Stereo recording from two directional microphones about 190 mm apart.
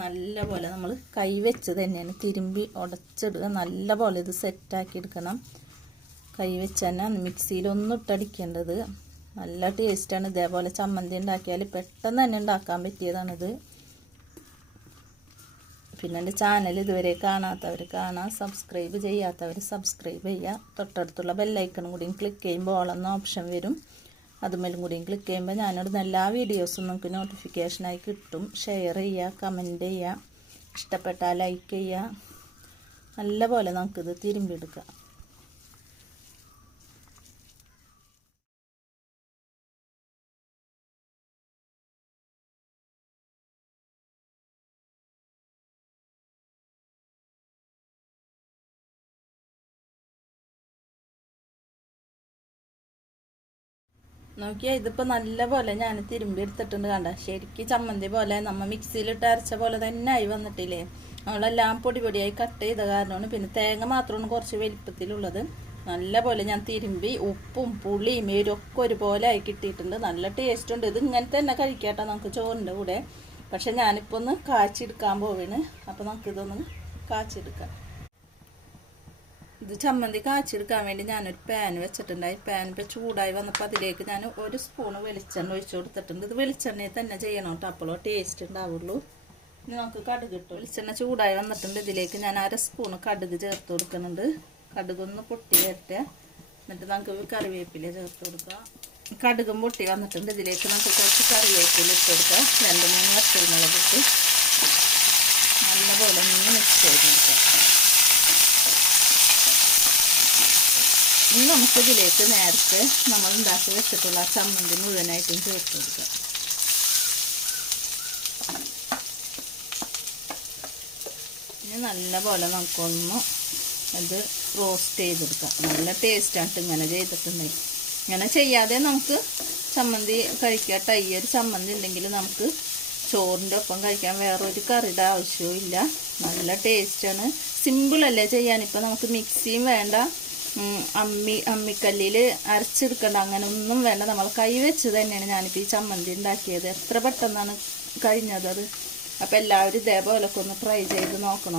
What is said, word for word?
നല്ലപോലെ നമ്മൾ കൈ വെച്ച് തന്നെയാണ് തിരുമ്പി ഉടച്ചിടുക. നല്ലപോലെ ഇത് സെറ്റാക്കി എടുക്കണം. കൈ വെച്ച് തന്നെ മിക്സിയിലൊന്നും ഇട്ടടിക്കേണ്ടത്. നല്ല ടേസ്റ്റാണ്. ഇതേപോലെ ചമ്മന്തി ഉണ്ടാക്കിയാൽ പെട്ടെന്ന് തന്നെ ഉണ്ടാക്കാൻ പറ്റിയതാണിത്. പിന്നെ എൻ്റെ ചാനൽ ഇതുവരെ കാണാത്തവർ കാണാം, സബ്സ്ക്രൈബ് ചെയ്യാത്തവർ സബ്സ്ക്രൈബ് ചെയ്യുക. തൊട്ടടുത്തുള്ള ബെല്ലൈക്കണും കൂടിയും ക്ലിക്ക് ചെയ്യുമ്പോൾ ഓളെന്ന ഓപ്ഷൻ വരും. അതുമേലും കൂടിയും ക്ലിക്ക് ചെയ്യുമ്പോൾ ഞാനിടുന്ന എല്ലാ വീഡിയോസും നമുക്ക് നോട്ടിഫിക്കേഷനായി കിട്ടും. ഷെയർ ചെയ്യുക, കമൻറ്റ് ചെയ്യുക, ഇഷ്ടപ്പെട്ടാൽ ലൈക്ക് ചെയ്യുക. നല്ലപോലെ നമുക്കിത് തിരുമ്പിയെടുക്കാം. നോക്കിയാൽ ഇതിപ്പോൾ നല്ല പോലെ ഞാൻ തിരുമ്പി എടുത്തിട്ടുണ്ട്. കണ്ട ശരിക്കും ചമ്മന്തി പോലെ നമ്മൾ മിക്സിയിലിട്ട് അരച്ച പോലെ തന്നെ ആയി വന്നിട്ടില്ലേ. നമ്മളെല്ലാം പൊടി പൊടിയായി കട്ട് ചെയ്ത കാരണമാണ്. പിന്നെ തേങ്ങ മാത്രമാണ് കുറച്ച് വലിപ്പത്തിലുള്ളത്. നല്ല പോലെ ഞാൻ തിരുമ്പി ഉപ്പും പുളിയും എരിവൊക്കെ ഒരുപോലെ ആയി കിട്ടിയിട്ടുണ്ട്. നല്ല ടേസ്റ്റ് ഉണ്ട്. ഇത് ഇങ്ങനെ തന്നെ കഴിക്കാട്ടോ നമുക്ക് ചോറിൻ്റെ കൂടെ. പക്ഷെ ഞാനിപ്പോൾ ഒന്ന് കാച്ചെടുക്കാൻ പോവാണ്. അപ്പോൾ നമുക്കിതൊന്ന് കാച്ചെടുക്കാം. ഇത് ചമ്മന്തി കാച്ചെടുക്കാൻ വേണ്ടി ഞാനൊരു പാൻ വെച്ചിട്ടുണ്ടായി. പാൻ ഇപ്പോൾ ചൂടായി വന്നപ്പോൾ അതിലേക്ക് ഞാൻ ഒരു സ്പൂണ് വെളിച്ചെണ്ണ ഒഴിച്ചു കൊടുത്തിട്ടുണ്ട്. ഇത് വെളിച്ചെണ്ണയിൽ തന്നെ ചെയ്യണം കേട്ടോ, അപ്പോഴോ ടേസ്റ്റ് ഉണ്ടാവുള്ളൂ. ഇനി നമുക്ക് കടുക് ഇട്ടു. വെളിച്ചെണ്ണ ചൂടായി വന്നിട്ടുണ്ട്. ഇതിലേക്ക് ഞാൻ അര സ്പൂണ് കടുക് ചേർത്ത് കൊടുക്കുന്നുണ്ട്. കടുകൊന്ന് പൊട്ടി വരട്ടെ. എന്നിട്ട് നമുക്ക് കറിവേപ്പില ചേർത്ത് കൊടുക്കാം. കടുകും പൊട്ടി വന്നിട്ടുണ്ട്. ഇതിലേക്ക് നമുക്ക് കുറച്ച് കറിവേപ്പില ഇട്ട് കൊടുക്കാം. രണ്ട് മൂന്ന് പച്ചമുളക് ഇട്ട് നല്ലപോലെ ഒന്ന് മിക്സ് ചെയ്ത് കൊടുക്കാം. ഇനി നമുക്കിതിലേക്ക് നേരത്തെ നമ്മൾ ഉണ്ടാക്കി വെച്ചിട്ടുള്ള ചമ്മന്തി മുഴുവനായിട്ടും ചേർത്ത് കൊടുക്കുക. ഇനി നല്ലപോലെ നമുക്കൊന്ന് ഇത് റോസ്റ്റ് ചെയ്തെടുക്കാം. നല്ല ടേസ്റ്റായിട്ട് ഇങ്ങനെ ചെയ്തിട്ടുണ്ടെങ്കിൽ. ഇങ്ങനെ ചെയ്യാതെ നമുക്ക് ചമ്മന്തി കഴിക്കാം. ഈ ഒരു ചമ്മന്തി ഉണ്ടെങ്കിൽ നമുക്ക് ചോറിൻ്റെ ഒപ്പം കഴിക്കാൻ വേറൊരു കറിയുടെ ആവശ്യവും ഇല്ല. നല്ല ടേസ്റ്റാണ്. സിമ്പിളല്ലേ ചെയ്യാനിപ്പോൾ. നമുക്ക് മിക്സിയും വേണ്ട, അമ്മി അമ്മിക്കല്ലിൽ അരച്ചെടുക്കണ്ട, അങ്ങനെ ഒന്നും വേണ്ട. നമ്മൾ കൈ വെച്ച് തന്നെയാണ് ഞാനിപ്പോൾ ഈ ചമ്മന്തി ഉണ്ടാക്കിയത്. എത്ര പെട്ടെന്നാണ് കഴിഞ്ഞത് അത്. അപ്പോൾ എല്ലാവരും ഇതേപോലൊക്കെ ഒന്ന് ട്രൈ ചെയ്ത് നോക്കണം.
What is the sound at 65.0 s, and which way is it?
A woman's voice, 25° right (ahead or behind).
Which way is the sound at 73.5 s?
30° right (ahead or behind).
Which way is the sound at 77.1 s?
30° right (ahead or behind).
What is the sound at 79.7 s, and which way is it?
A woman's voice, 45° right (ahead or behind).